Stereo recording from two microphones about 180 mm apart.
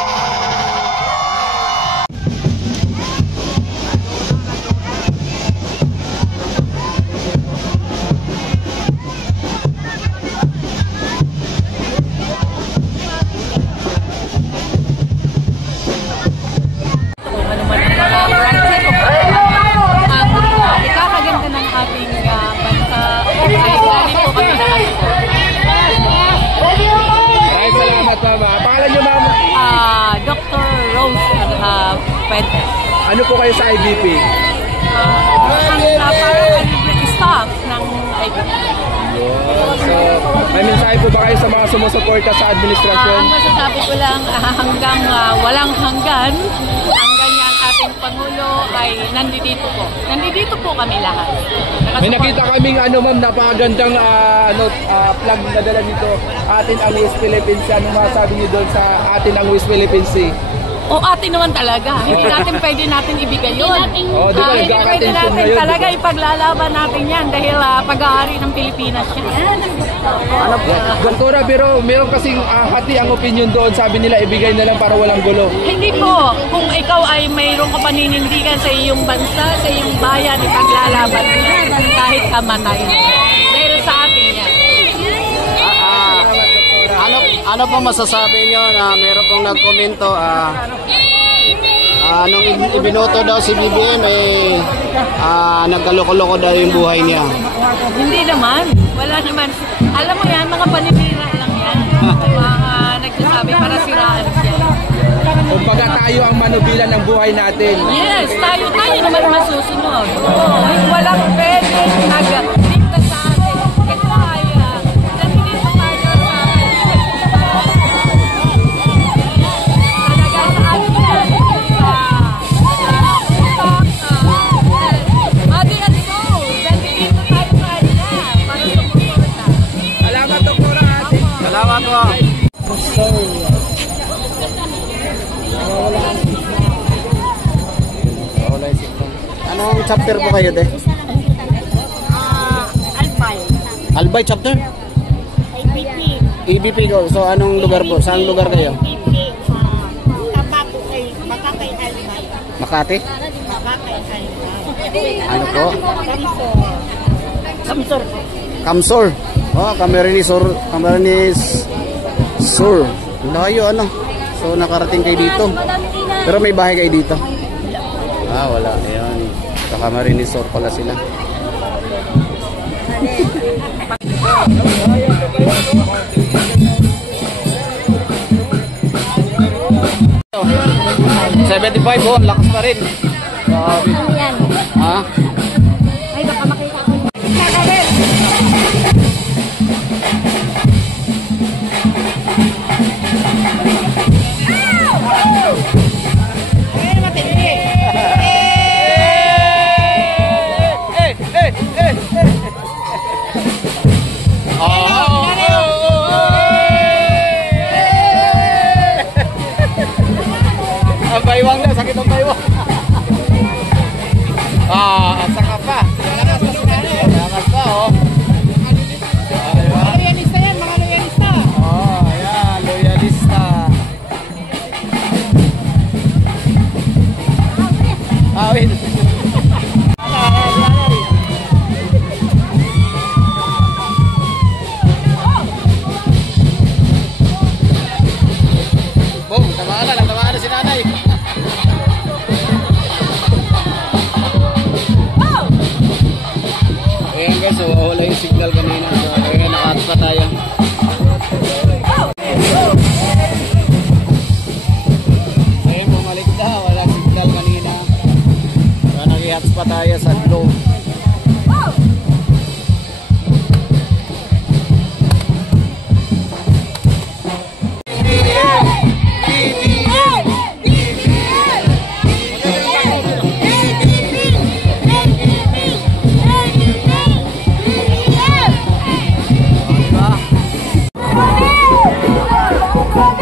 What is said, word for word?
Ano po kayo sa I B P? Uh, ang parang staff ng I B P. Yeah. So, naminsahe po ba kayo sa mga sumusuporta sa administrasyon? Uh, ang masasabi ko lang uh, hanggang uh, walang hanggan, hanggang yan ating Pangulo ay nandito po. Nandito po kami lahat. May nakita kaming ano ma'am, napakagandang uh, ano, uh, flag na dala dito. Atin ang West Philippines. Ano masasabi niyo doon sa atin ang West Philippines Sea? O atin naman talaga. Hindi natin pwede natin ibigay yun. Oh, di ba, uh, hindi pwede natin ngayon, talaga diba? Ipaglalaban natin yan dahil uh, pag-aari ng Pilipinas yan. Ano po? Doktora, pero meron kasing uh, hati ang opinion doon. Sabi nila ibigay na lang para walang gulo. Hindi po. Kung ikaw ay mayroong kapaninindigan sa iyong bansa, sa iyong bayan, ipaglalaban yan kahit kamatay. Dahil sa atin yan. Ano, ano po masasabi nyo na meron pong nagkomento uh, uh, nung ibinoto daw si B B M eh uh, nagkaloko-loko daw yung buhay niya? Hindi naman, wala naman. Alam mo yan, mga panibira lang yan, mga nagsasabi para siraan siya. Kumbaga tayo ang manubilan ng buhay natin. Yes, tayo tayo naman masusunod. Oh, walang pwede nag-dikta sa atin. Ito ay salamat po. Anong chapter po kayo, de? Uh, Albay. Albay chapter? A B P. A B P ko. So, anong lugar po? Saan lugar kayo? A B P. Tabaco kay Makati Albay. Makati? Makati Albay. Ano po? Kamsor. Kamsor. Kamsor. Oh, Camarines Sur, Camarines Sur. Layo ano. So nakarating kayo dito. Pero may bahay kayo dito. Ah, wala. Ayun. Sa Camarines Sur pala sila. seventy-five oh, lakas pa rin. Sabi. Ha? Ay, baka makita. Ang baywang na, sakit ang baywang. Ah, saka pa. Lakas pa sila. Lakas pa, oh. Mga loyalista yan, mga loyalista. Oh, ayan, loyalista. Awin. Boom, tamaan na, tamaan na si nanay. Ayan guys, so wala yung signal kanina. So, ayan, nakatas na tayo. Ayan, bumalik na. Wala signal kanina. So, nag-i-hats pa tayo sa globe.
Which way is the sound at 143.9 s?
30° left (ahead or behind).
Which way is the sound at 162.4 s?
15° left (ahead or behind).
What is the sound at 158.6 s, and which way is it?
Speech, 15° left (ahead or behind).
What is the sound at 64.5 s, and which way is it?
A woman's voice, 40° right (ahead or behind).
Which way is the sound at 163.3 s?
15° left (ahead or behind).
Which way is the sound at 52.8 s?
70° right (ahead or behind).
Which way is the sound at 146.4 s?
35° left (ahead or behind).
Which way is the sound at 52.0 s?
35° right (ahead or behind).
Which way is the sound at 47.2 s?
40° left (ahead or behind).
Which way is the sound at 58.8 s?
45° right (ahead or behind).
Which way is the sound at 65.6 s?
5° left (ahead or behind).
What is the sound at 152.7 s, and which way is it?
Speech, 15° left (ahead or behind).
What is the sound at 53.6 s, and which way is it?
Speech, 50° right (ahead or behind).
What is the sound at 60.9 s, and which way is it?
Speech, centre (ahead or behind).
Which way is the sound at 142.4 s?
15° right (ahead or behind).